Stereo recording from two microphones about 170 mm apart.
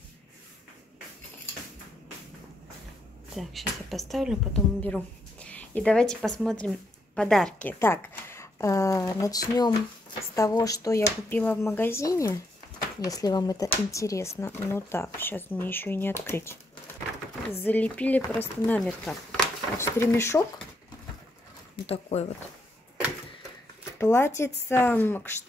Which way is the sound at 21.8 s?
40° left (ahead or behind).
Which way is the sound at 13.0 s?
20° left (ahead or behind).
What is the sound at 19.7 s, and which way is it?
Speech, 15° left (ahead or behind).